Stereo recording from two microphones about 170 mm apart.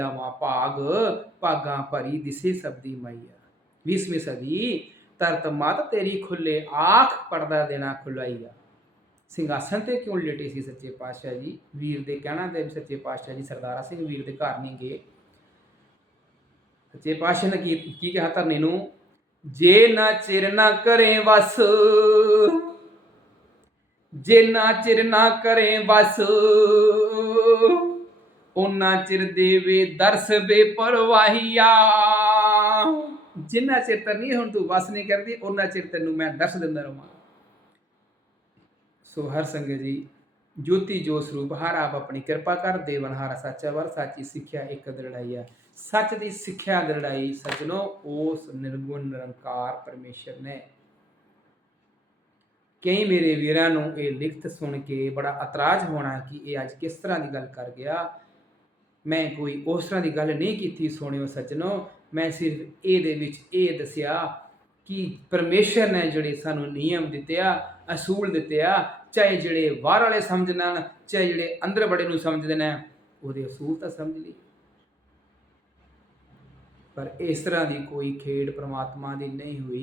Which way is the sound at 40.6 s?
15° right (ahead or behind).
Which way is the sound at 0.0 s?
15° right (ahead or behind).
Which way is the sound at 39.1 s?
15° right (ahead or behind).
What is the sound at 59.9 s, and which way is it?
Speech, 10° right (ahead or behind).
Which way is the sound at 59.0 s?
15° right (ahead or behind).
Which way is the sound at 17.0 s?
15° right (ahead or behind).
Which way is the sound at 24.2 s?
15° right (ahead or behind).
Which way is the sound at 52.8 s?
10° right (ahead or behind).